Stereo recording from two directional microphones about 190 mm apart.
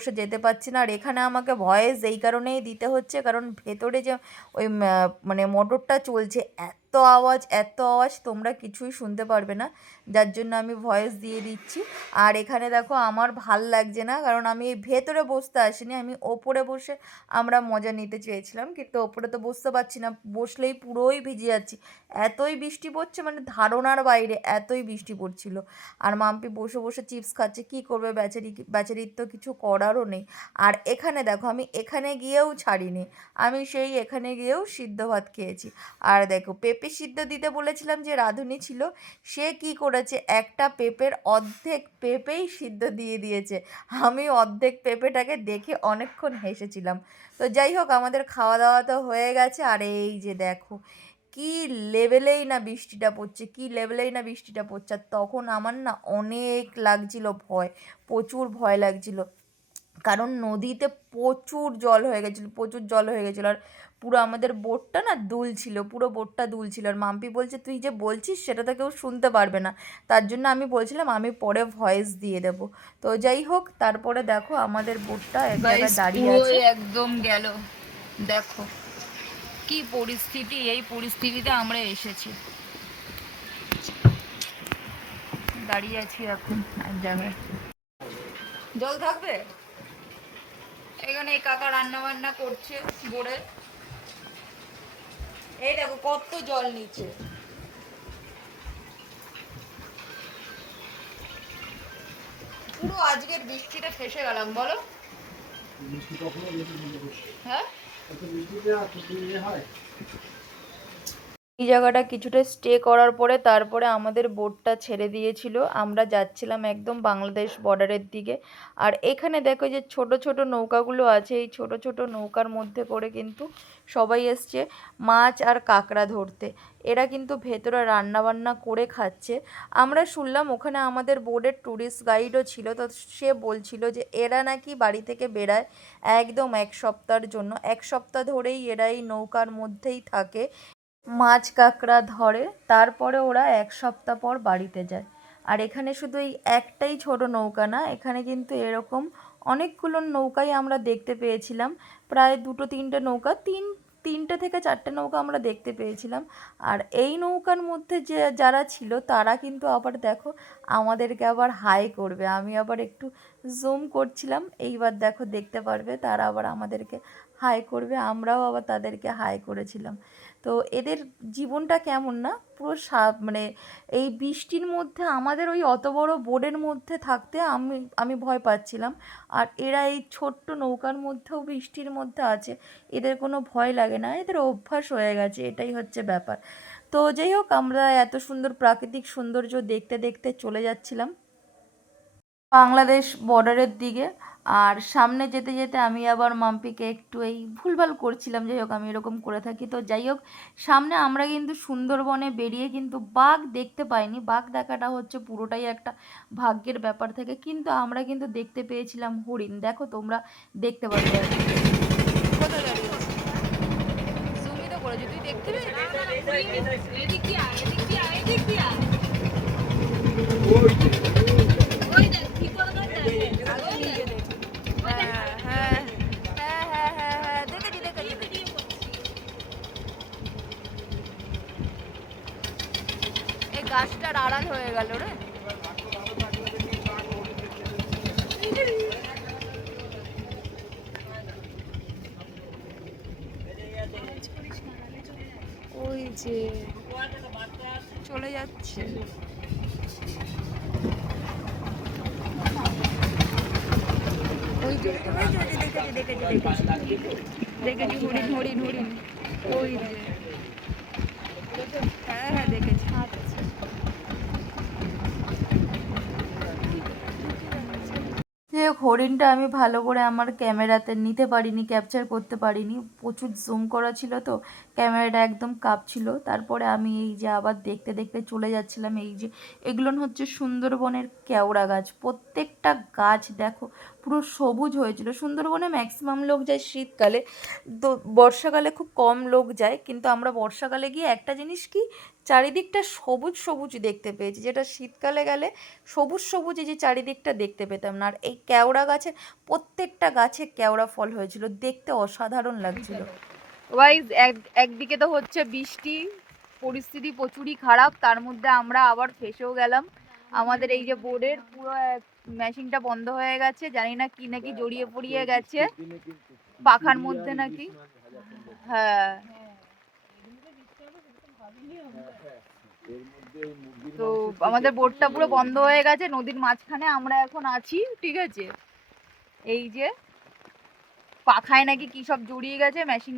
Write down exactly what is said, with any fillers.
যেতে পারছি না। আর এখানে আমাকে ভয়েস এই কারণেই দিতে হচ্ছে কারণ ভেতরে যে ওই মানে মোটরটা চলছে, এত আওয়াজ এত আওয়াজ তোমরা কিছুই শুনতে পারবে না, যার জন্য আমি ভয়েস দিয়ে দিচ্ছি। আর এখানে দেখো আমার ভাল লাগছে না কারণ আমি ভেতরে বসতে আসিনি, আমি ওপরে বসে আমরা মজা নিতে চেয়েছিলাম, কিন্তু ওপরে তো বসতে পারছি না, বসলেই পুরোই ভিজে যাচ্ছি, এতই বৃষ্টি পড়ছে মানে ধারণার বাইরে এতই বৃষ্টি পড়ছিল। আর মাম্পি বসে বসে চিপস খাচ্ছে, কী করবে বেচারি, বেচারির তো কিছু করারও নেই। আর এখানে দেখো আমি এখানে গিয়েও ছাড়িনি, আমি সেই এখানে গিয়েও সিদ্ধ ভাত খেয়েছি। আর দেখো পেঁপে সিদ্ধ দিতে বলেছিলাম যে রাঁধুনি ছিল, সে কি করেছে একটা পেঁপের অর্ধেক পেঁপেই সিদ্ধ দিয়ে দিয়েছে। আমি অর্ধেক পেঁপেটাকে দেখে অনেকক্ষণ হেসেছিলাম। তো যাই হোক আমাদের খাওয়া দাওয়া তো হয়ে গেছে। আর এই যে দেখো কি লেভেলেই না বৃষ্টিটা পড়ছে, কি লেভেলেই না বৃষ্টিটা পড়ছে। আর তখন আমার না অনেক লাগছিল ভয়, প্রচুর ভয় লাগছিল কারণ নদীতে প্রচুর জল হয়ে গেছিলো, প্রচুর জল হয়ে গেছিলো। আর পুরো আমাদের বোটটা না দুলছিল, পুরো বোটটা দুলছিল। আর মাম্পি বলছে তুই যে বলছিস সেটা তো কেউ শুনতে পারবে না, তার জন্য আমি বলছিলাম আমি পরে ভয়েস দিয়ে দেব। তো যাই হোক তারপরে দেখো আমাদের বোটটা এক জায়গায় দাঁড়িয়ে আছে, একদম গেল। দেখো কি পরিস্থিতি, এই পরিস্থিতিতে আমরা এসেছি, দাঁড়িয়ে আছি এখন এক জায়গায়। জল থাকবে এখানে, এই কাকা রান্না বান্না করছে বোরে, এই দেখো কত জল নিচে। পুরো আজকের বৃষ্টিটা ফেসে গেলাম বলো। হ্যাঁ এই জায়গাটা কিছুটা স্টে করার পরে তারপরে আমাদের বোটটা ছেড়ে দিয়েছিল, আমরা যাচ্ছিলাম একদম বাংলাদেশ বর্ডারের দিকে। আর এখানে দেখো যে ছোট ছোট নৌকাগুলো আছে, এই ছোট ছোট নৌকার মধ্যে করে কিন্তু সবাই এসছে মাছ আর কাঁকড়া ধরতে। এরা কিন্তু ভেতরে রান্না বান্না করে খাচ্ছে। আমরা শুনলাম ওখানে আমাদের বোর্ডের ট্যুরিস্ট গাইডও ছিল, তো সে বলছিল যে এরা নাকি বাড়ি থেকে বেরায় একদম এক সপ্তাহের জন্য, এক সপ্তাহ ধরেই এরা এই নৌকার মধ্যেই থাকে, মাছ কাঁকড়া ধরে, তারপরে ওরা এক সপ্তাহ পর বাড়িতে যায়। আর এখানে শুধু এই একটাই ছোট নৌকা না, এখানে কিন্তু এরকম অনেকগুলো নৌকাই আমরা দেখতে পেয়েছিলাম, প্রায় দুটো তিনটে নৌকা, তিন তিনটে থেকে চারটে নৌকা আমরা দেখতে পেয়েছিলাম। আর এই নৌকার মধ্যে যে যারা ছিল তারা কিন্তু আবার দেখো আমাদেরকে আবার হাই করবে, আমি আবার একটু জুম করছিলাম, এইবার দেখো দেখতে পারবে তারা আবার আমাদেরকে হাই করবে, আমরাও আবার তাদেরকে হাই করেছিলাম। তো এদের জীবনটা কেমন না পুরো মানে এই বৃষ্টির মধ্যে আমাদের ওই অত বড় বোটের মধ্যে থাকতে আমি আমি ভয় পাচ্ছিলাম, আর এরা এই ছোট্ট নৌকার মধ্যেও বৃষ্টির মধ্যে আছে, এদের কোনো ভয় লাগে না, এদের অভ্যাস হয়ে গেছে, এটাই হচ্ছে ব্যাপার। তো যাই হোক, আমরা এত সুন্দর প্রাকৃতিক সৌন্দর্য দেখতে দেখতে চলে যাচ্ছিলাম বাংলাদেশ বর্ডারের দিকে। আর সামনে যেতে যেতে আমি আবার মাম্পিকে একটু এই ভুলভাল করছিলাম, যাই হোক আমি এরকম করে থাকি। তো যাই হোক, সামনে আমরা কিন্তু সুন্দরবনে বেরিয়ে কিন্তু বাঘ দেখতে পাইনি, বাঘ দেখাটা হচ্ছে পুরোটাই একটা ভাগ্যের ব্যাপার থাকে, কিন্তু আমরা কিন্তু দেখতে পেয়েছিলাম হরিণ। দেখো তোমরা দেখতে পাচ্ছ, গাছটার আড়াল হয়ে গেল রে। ওই যে চলে যাচ্ছে, ওই যে দেখেছি দেখেছি দেখেছি হরিণ হরিণ হরিণ ওই যে, হ্যাঁ হ্যাঁ দেখেছি। যাই হোক, হরিণটা আমি ভালো করে আমার ক্যামেরাতে নিতে পারিনি, ক্যাপচার করতে পারিনি, প্রচুর জুম করা ছিল তো ক্যামেরাটা একদম কাঁপছিল। তারপরে আমি এই যে আবার দেখতে দেখতে চলে যাচ্ছিলাম। এই যে এগুলো হচ্ছে সুন্দরবনের কেওড়া গাছ, প্রত্যেকটা গাছ দেখো পুরো সবুজ হয়েছিল। সুন্দরবনে ম্যাক্সিমাম লোক যায় শীতকালে, তো বর্ষাকালে খুব কম লোক যায়, কিন্তু আমরা বর্ষাকালে গিয়ে একটা জিনিস কি চারিদিকটা সবুজ সবুজ দেখতে পেয়েছি, যেটা শীতকালে গেলে সবুজ সবুজ এই যে চারিদিকটা দেখতে পেতাম না। আর এই কেওড়া গাছের প্রত্যেকটা গাছে কেওড়া ফল হয়েছিল, দেখতে অসাধারণ লাগছিল। ওয়াইজ একদিকে তো হচ্ছে বৃষ্টি, পরিস্থিতি প্রচুরই খারাপ, তার মধ্যে আমরা আবার ফেসেও গেলাম। আমাদের এই যে বোর্ডের পুরো মেশিনটা বন্ধ হয়ে গেছে, জানি না কি নাকি জড়িয়ে পড়িয়ে গেছে পাখার মধ্যে নাকি। হ্যাঁ, তো আমাদের বোটটা পুরো বন্ধ হয়ে গেছে নদীর মাঝখানে আমরা এখন আছি, ঠিক আছে। এই যে পাখায় নাকি কি সব জড়িয়ে গেছে মেশিন।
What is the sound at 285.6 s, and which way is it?
Speech, 10° right (ahead or behind).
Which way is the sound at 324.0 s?
Centre (ahead or behind).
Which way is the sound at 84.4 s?
15° left (ahead or behind).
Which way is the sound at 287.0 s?
10° left (ahead or behind).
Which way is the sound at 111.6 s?
5° left (ahead or behind).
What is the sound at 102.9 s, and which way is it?
A woman's voice, 20° left (ahead or behind).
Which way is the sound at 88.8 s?
5° left (ahead or behind).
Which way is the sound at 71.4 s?
15° right (ahead or behind).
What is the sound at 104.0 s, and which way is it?
Speech, 5° left (ahead or behind).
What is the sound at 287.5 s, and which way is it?
A woman's voice, 15° right (ahead or behind).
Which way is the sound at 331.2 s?
Centre (ahead or behind).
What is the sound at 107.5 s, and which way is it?
Speech, centre (ahead or behind).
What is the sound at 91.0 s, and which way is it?
Speech, 5° left (ahead or behind).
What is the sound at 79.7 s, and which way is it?
Speech, 5° left (ahead or behind).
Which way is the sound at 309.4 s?
Centre (ahead or behind).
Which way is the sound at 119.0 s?
Centre (ahead or behind).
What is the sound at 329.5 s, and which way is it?
Speech, 5° right (ahead or behind).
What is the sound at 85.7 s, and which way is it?
Speech, 10° left (ahead or behind).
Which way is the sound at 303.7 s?
5° left (ahead or behind).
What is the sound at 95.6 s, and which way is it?
Speech, 10° left (ahead or behind).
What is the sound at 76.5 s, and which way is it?
Speech, 15° left (ahead or behind).